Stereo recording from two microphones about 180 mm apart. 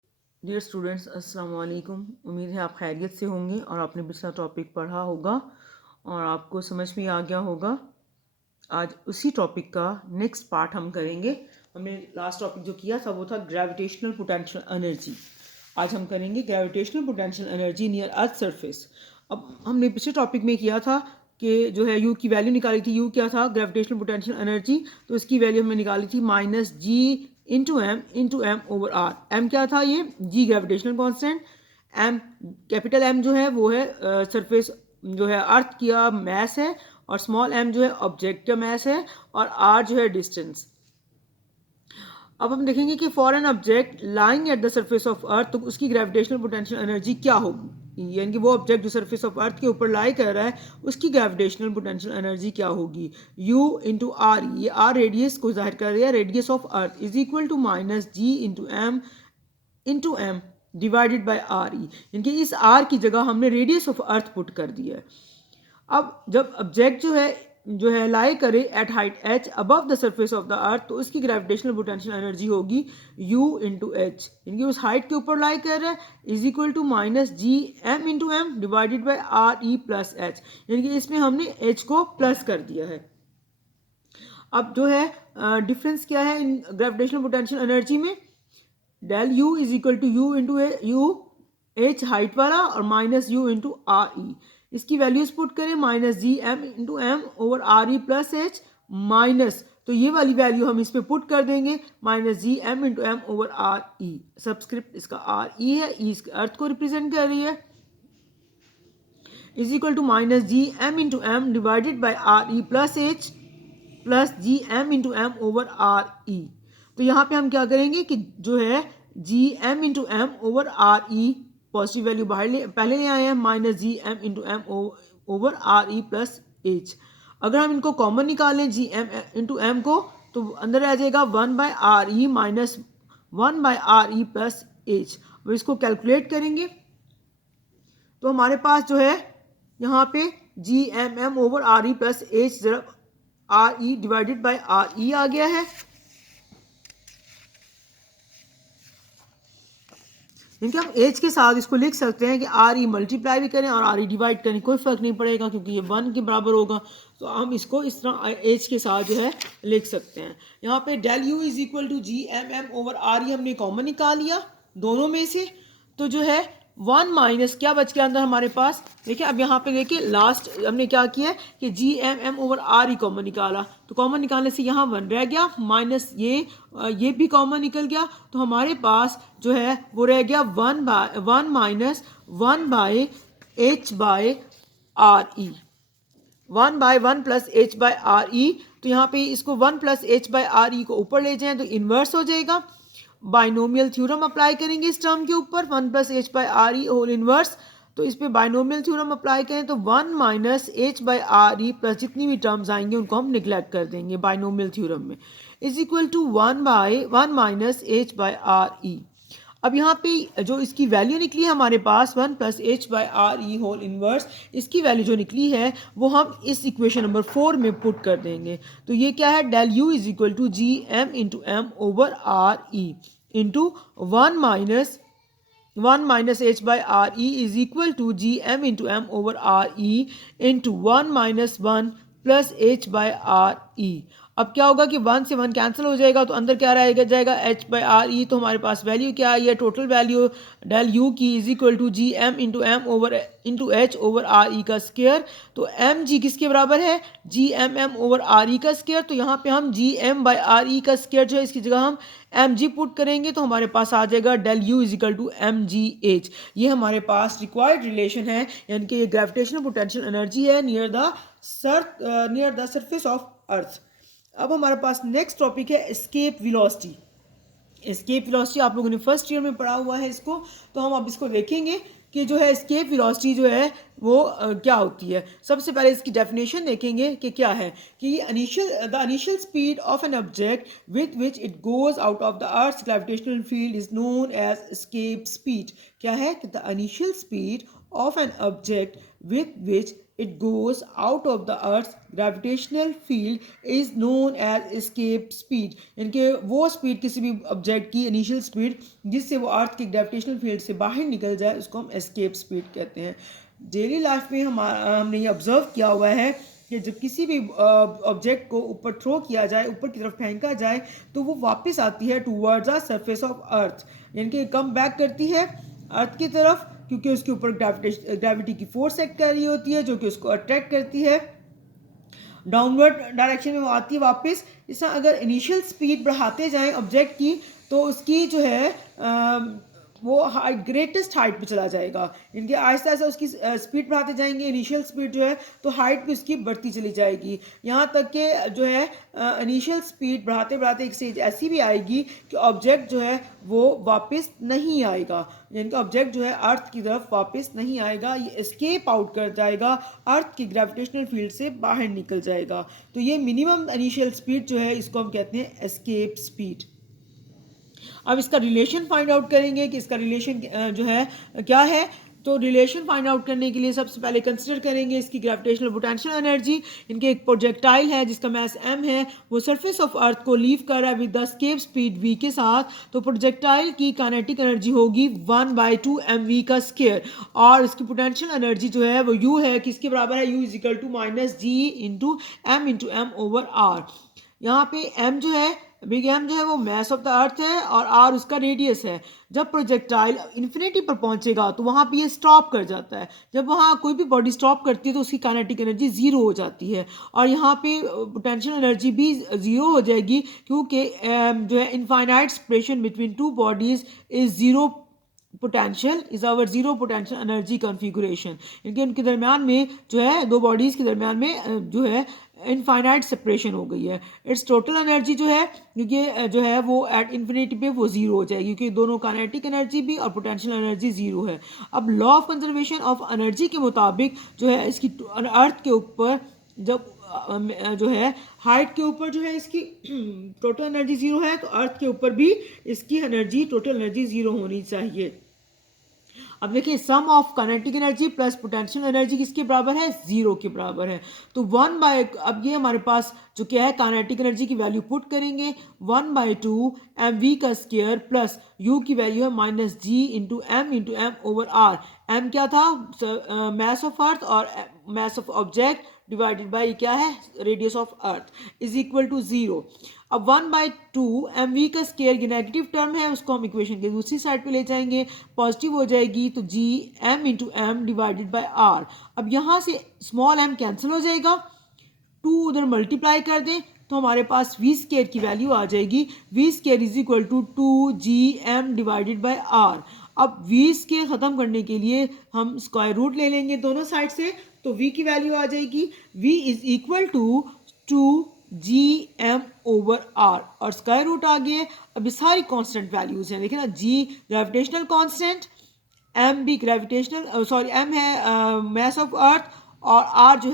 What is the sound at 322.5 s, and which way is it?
A man's voice, 40° right (ahead or behind).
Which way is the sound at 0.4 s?
25° right (ahead or behind).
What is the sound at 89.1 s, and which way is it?
Speech, 30° right (ahead or behind).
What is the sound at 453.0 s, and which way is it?
A woman's voice, 30° right (ahead or behind).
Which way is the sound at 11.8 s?
25° right (ahead or behind).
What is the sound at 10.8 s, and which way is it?
A woman's voice, 15° right (ahead or behind).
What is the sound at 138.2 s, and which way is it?
Speech, 20° right (ahead or behind).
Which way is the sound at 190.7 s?
25° right (ahead or behind).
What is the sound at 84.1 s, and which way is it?
Speech, 30° right (ahead or behind).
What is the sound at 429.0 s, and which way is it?
Speech, 35° right (ahead or behind).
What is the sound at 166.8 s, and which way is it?
Speech, 30° right (ahead or behind).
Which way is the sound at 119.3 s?
25° right (ahead or behind).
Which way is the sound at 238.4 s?
30° right (ahead or behind).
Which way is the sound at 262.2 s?
40° right (ahead or behind).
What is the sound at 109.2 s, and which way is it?
Speech, 30° right (ahead or behind).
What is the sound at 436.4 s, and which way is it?
Speech, 30° right (ahead or behind).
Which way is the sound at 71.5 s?
30° right (ahead or behind).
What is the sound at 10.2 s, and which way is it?
Speech, 30° right (ahead or behind).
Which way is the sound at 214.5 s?
30° right (ahead or behind).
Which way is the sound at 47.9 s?
30° right (ahead or behind).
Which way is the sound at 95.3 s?
25° right (ahead or behind).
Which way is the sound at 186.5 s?
20° right (ahead or behind).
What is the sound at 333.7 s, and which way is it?
Speech, 40° right (ahead or behind).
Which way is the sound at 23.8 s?
30° right (ahead or behind).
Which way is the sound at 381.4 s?
30° right (ahead or behind).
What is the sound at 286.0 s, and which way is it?
Speech, 35° right (ahead or behind).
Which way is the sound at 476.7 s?
35° right (ahead or behind).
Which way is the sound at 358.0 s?
30° right (ahead or behind).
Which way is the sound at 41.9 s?
30° right (ahead or behind).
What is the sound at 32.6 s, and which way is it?
Speech, 30° right (ahead or behind).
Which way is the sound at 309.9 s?
40° right (ahead or behind).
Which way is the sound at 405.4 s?
30° right (ahead or behind).